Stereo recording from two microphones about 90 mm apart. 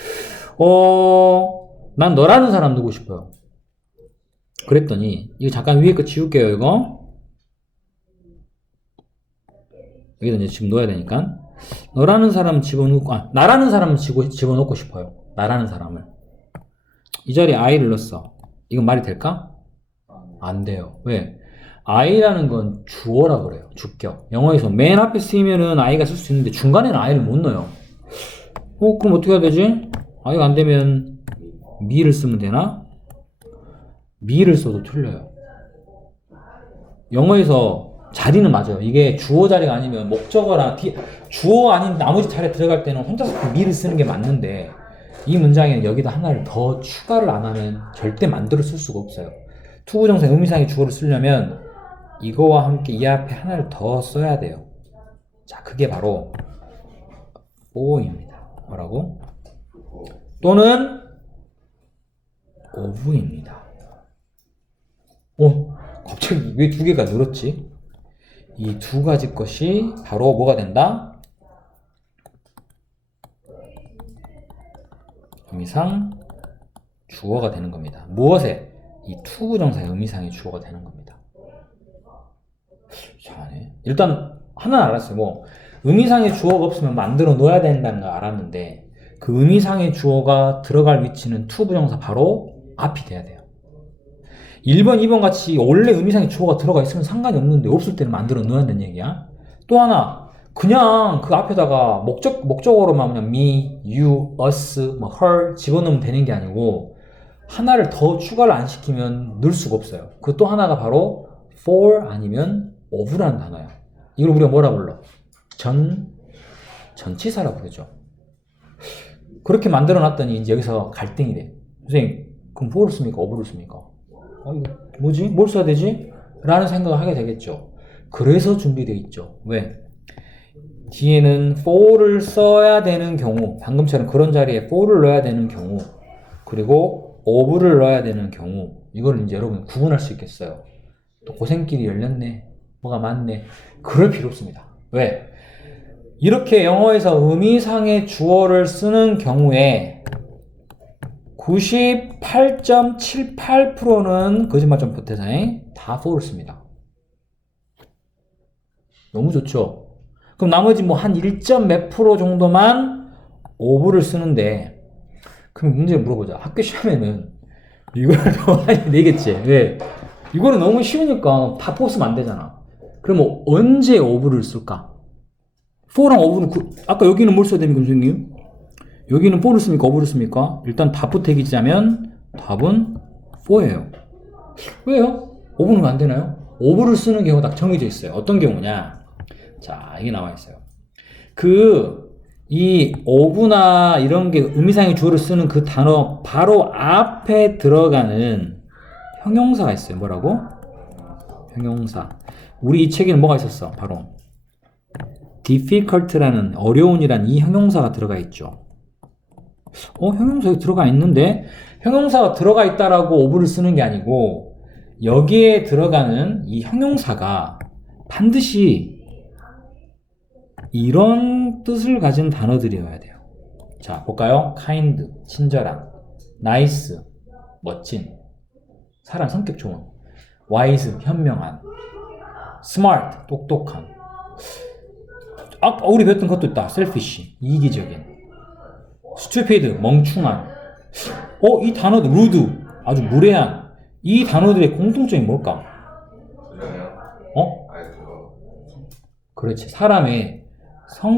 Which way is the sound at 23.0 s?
5° right (ahead or behind).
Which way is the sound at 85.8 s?
15° right (ahead or behind).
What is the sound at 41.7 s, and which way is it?
Speech, 20° right (ahead or behind).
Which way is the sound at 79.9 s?
25° right (ahead or behind).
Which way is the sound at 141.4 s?
Centre (ahead or behind).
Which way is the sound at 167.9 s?
15° right (ahead or behind).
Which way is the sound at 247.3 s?
15° right (ahead or behind).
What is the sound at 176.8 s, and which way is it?
Speech, 20° right (ahead or behind).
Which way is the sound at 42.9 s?
5° right (ahead or behind).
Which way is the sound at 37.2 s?
15° right (ahead or behind).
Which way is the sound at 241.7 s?
15° right (ahead or behind).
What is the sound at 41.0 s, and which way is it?
Speech, 10° left (ahead or behind).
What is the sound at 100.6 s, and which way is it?
Speech, 20° right (ahead or behind).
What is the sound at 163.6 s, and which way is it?
Speech, 35° left (ahead or behind).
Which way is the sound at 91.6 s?
20° right (ahead or behind).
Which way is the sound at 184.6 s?
10° right (ahead or behind).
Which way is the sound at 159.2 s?
10° right (ahead or behind).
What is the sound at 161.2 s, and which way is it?
Speech, 15° right (ahead or behind).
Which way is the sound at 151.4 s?
15° right (ahead or behind).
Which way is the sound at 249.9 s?
20° right (ahead or behind).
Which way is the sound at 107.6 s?
15° right (ahead or behind).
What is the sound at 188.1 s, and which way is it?
Speech, 90° right.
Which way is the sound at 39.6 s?
15° right (ahead or behind).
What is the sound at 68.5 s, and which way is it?
Speech, 20° right (ahead or behind).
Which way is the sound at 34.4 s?
10° right (ahead or behind).